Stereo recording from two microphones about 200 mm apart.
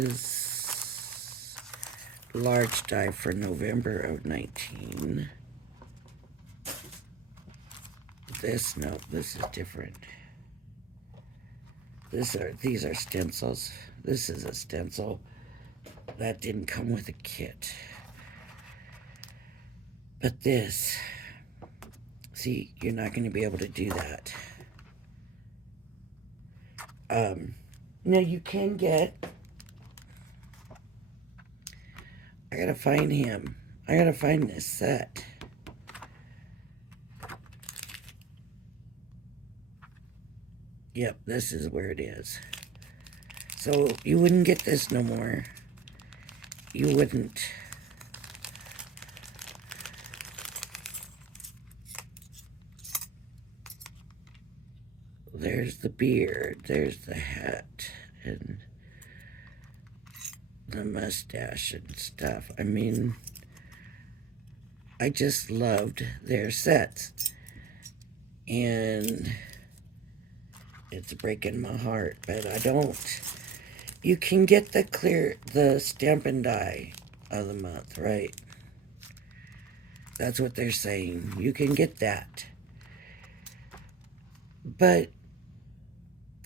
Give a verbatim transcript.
is large die for November of nineteen. This, no, this is different. This are, these are stencils. This is a stencil. That didn't come with a kit. But this, see, you're not going to be able to do that. Um, now you can get, I gotta find him. I gotta find this set. Yep, this is where it is. So you wouldn't get this no more. You wouldn't. There's the beard, there's the hat, and the mustache and stuff. I mean, I just loved their sets. And it's breaking my heart, but I don't. You can get the clear, the Stampin' Die of the month, right? That's what they're saying. You can get that. But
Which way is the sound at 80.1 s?
50° right (ahead or behind).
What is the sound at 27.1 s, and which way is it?
Speech, 50° right (ahead or behind).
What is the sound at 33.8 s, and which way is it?
Speech, 50° right (ahead or behind).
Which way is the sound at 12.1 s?
50° right (ahead or behind).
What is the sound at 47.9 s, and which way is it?
Crumpling, 5° right (ahead or behind).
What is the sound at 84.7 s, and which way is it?
Speech, 50° right (ahead or behind).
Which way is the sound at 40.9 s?
50° right (ahead or behind).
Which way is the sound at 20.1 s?
50° right (ahead or behind).